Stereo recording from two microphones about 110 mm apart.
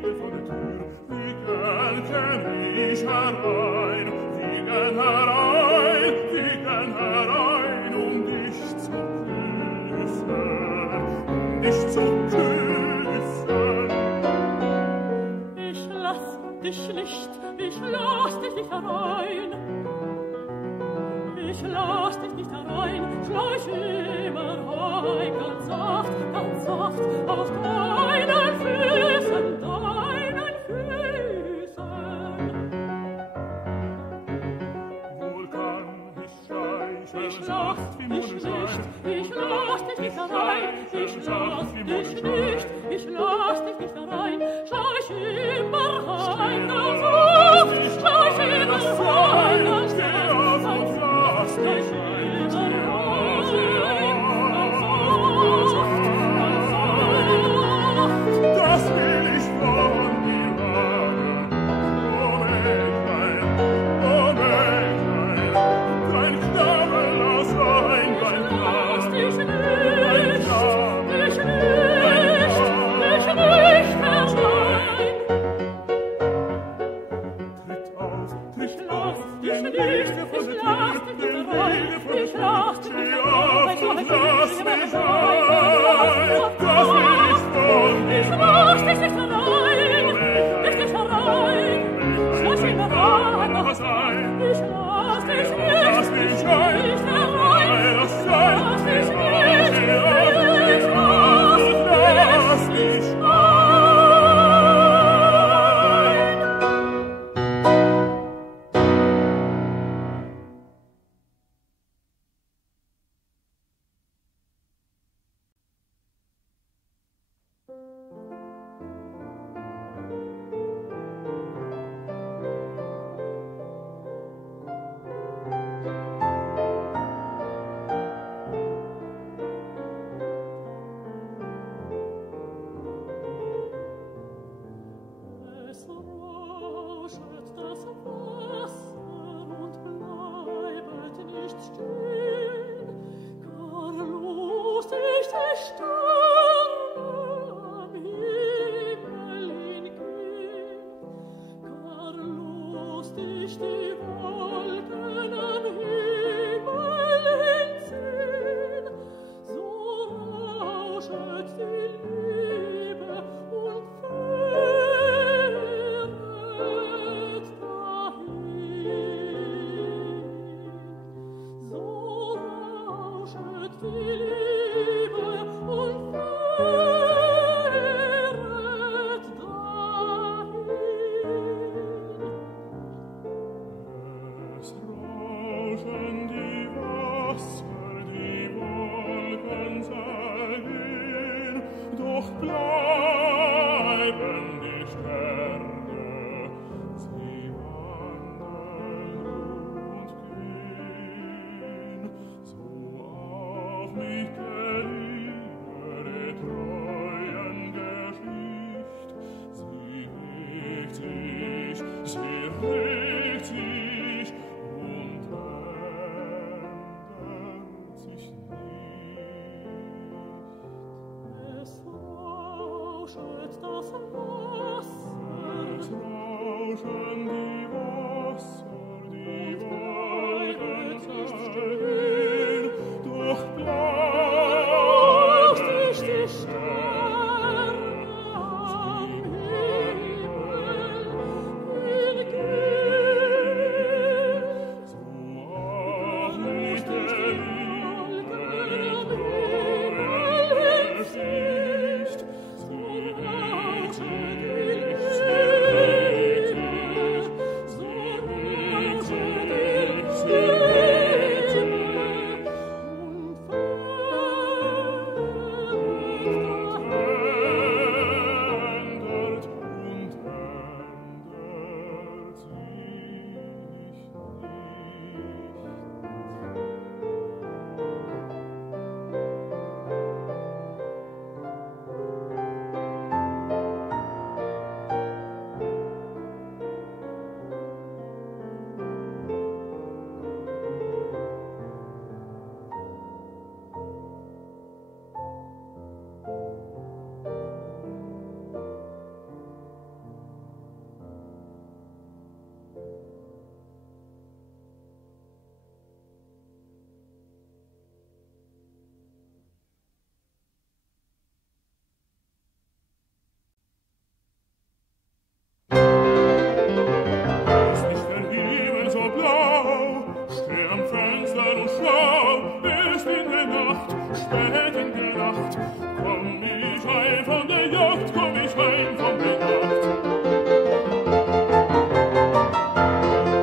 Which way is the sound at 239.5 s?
35° right (ahead or behind).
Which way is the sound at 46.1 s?
Centre (ahead or behind).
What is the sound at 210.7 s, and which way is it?
Music, 60° left (ahead or behind).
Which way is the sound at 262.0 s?
40° right (ahead or behind).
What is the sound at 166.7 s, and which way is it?
Music, 40° right (ahead or behind).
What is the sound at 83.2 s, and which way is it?
Opera, 30° left (ahead or behind).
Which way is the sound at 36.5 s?
40° left (ahead or behind).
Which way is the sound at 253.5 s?
35° right (ahead or behind).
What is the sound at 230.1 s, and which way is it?
Opera, 35° left (ahead or behind).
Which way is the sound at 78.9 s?
35° left (ahead or behind).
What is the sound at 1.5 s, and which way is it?
Music, 35° left (ahead or behind).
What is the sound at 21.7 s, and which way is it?
Music, 10° right (ahead or behind).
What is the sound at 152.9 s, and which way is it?
Music, 40° right (ahead or behind).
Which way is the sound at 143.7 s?
40° right (ahead or behind).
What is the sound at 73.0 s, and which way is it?
Music, 15° right (ahead or behind).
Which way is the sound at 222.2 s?
35° right (ahead or behind).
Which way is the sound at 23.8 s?
15° right (ahead or behind).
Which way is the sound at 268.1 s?
70° left (ahead or behind).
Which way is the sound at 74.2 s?
40° left (ahead or behind).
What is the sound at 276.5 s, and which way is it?
Music, centre (ahead or behind).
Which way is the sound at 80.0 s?
15° right (ahead or behind).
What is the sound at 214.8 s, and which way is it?
Music, 55° left (ahead or behind).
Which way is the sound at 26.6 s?
15° right (ahead or behind).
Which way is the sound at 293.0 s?
20° left (ahead or behind).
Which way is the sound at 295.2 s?
5° left (ahead or behind).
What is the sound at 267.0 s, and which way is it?
Music, 75° left (ahead or behind).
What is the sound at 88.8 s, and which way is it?
Music, 15° right (ahead or behind).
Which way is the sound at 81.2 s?
35° left (ahead or behind).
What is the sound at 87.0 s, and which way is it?
Music, 30° left (ahead or behind).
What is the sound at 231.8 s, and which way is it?
Music, 40° right (ahead or behind).